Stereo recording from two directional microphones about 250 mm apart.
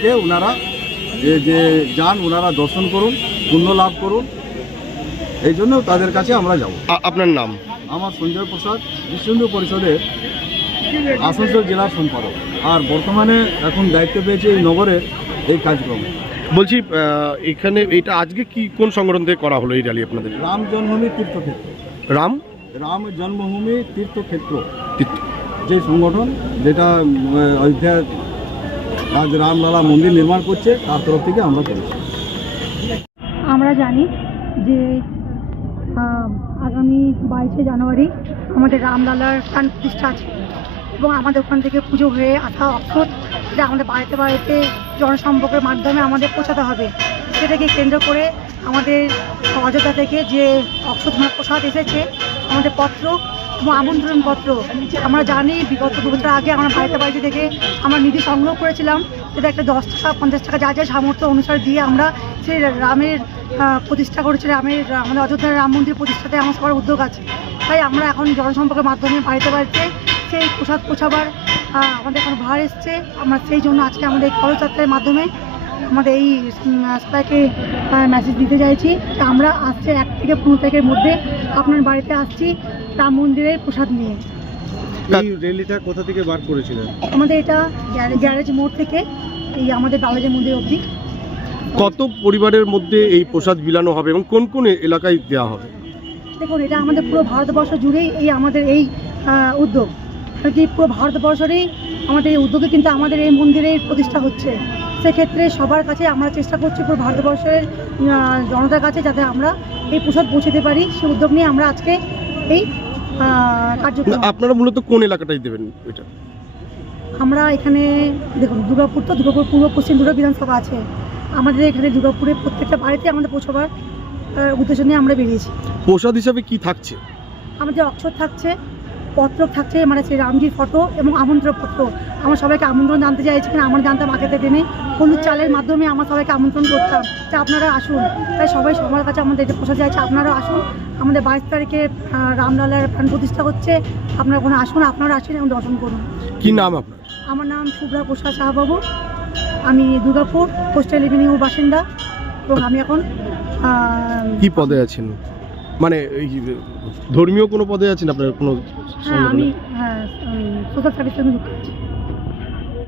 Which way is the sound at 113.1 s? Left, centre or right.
Right.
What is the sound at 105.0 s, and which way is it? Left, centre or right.
Speech, right.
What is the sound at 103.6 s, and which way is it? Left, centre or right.
Speech, right.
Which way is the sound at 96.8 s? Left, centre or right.
Right.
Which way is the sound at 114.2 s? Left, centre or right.
Centre.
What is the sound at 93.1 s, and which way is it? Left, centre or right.
A man's voice, centre.